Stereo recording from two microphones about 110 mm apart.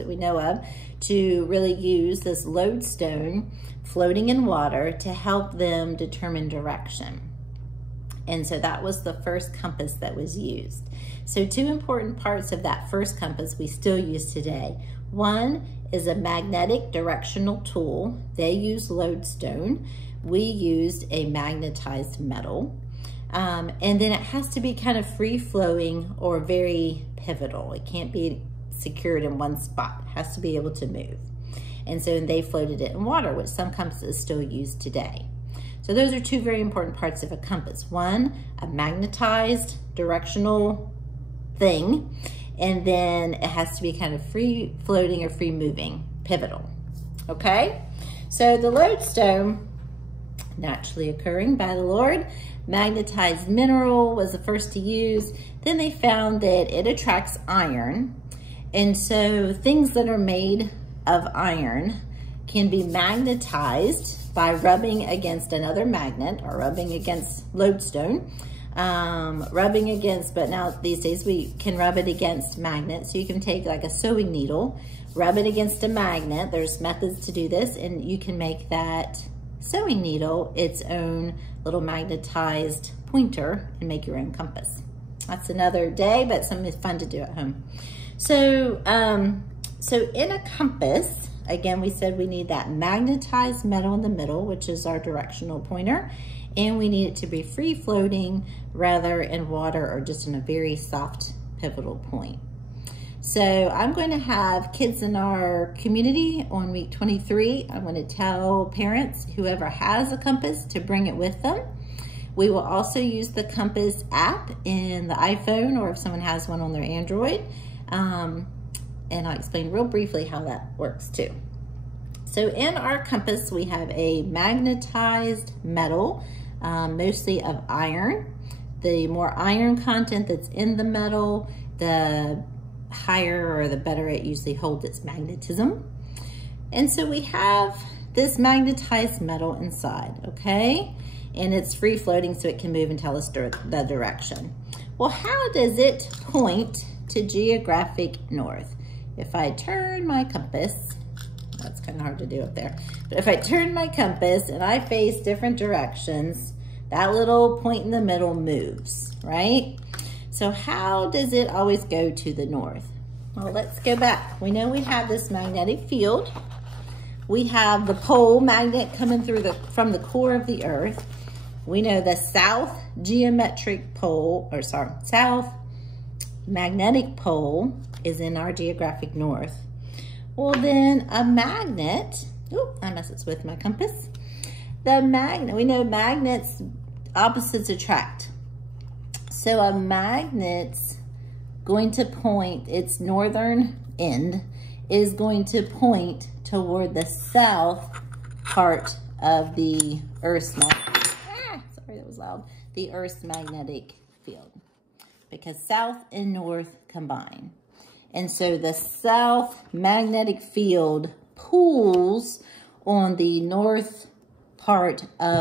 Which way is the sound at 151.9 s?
20° left (ahead or behind).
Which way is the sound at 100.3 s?
20° left (ahead or behind).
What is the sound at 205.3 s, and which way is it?
A woman's voice, 20° left (ahead or behind).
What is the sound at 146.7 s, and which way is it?
A woman's voice, 55° right (ahead or behind).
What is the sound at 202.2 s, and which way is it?
A woman's voice, 35° left (ahead or behind).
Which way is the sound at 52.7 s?
30° left (ahead or behind).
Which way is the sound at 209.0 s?
20° left (ahead or behind).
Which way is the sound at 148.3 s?
30° left (ahead or behind).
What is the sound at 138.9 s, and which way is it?
Speech, 30° left (ahead or behind).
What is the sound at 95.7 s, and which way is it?
A woman's voice, 20° left (ahead or behind).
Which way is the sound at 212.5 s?
30° left (ahead or behind).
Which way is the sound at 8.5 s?
20° left (ahead or behind).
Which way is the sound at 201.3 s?
25° left (ahead or behind).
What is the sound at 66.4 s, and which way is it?
A woman's voice, 30° left (ahead or behind).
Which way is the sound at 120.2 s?
15° left (ahead or behind).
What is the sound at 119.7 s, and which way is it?
Speech, 25° left (ahead or behind).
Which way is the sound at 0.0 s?
20° left (ahead or behind).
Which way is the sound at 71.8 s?
20° left (ahead or behind).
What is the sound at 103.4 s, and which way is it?
Speech, 20° left (ahead or behind).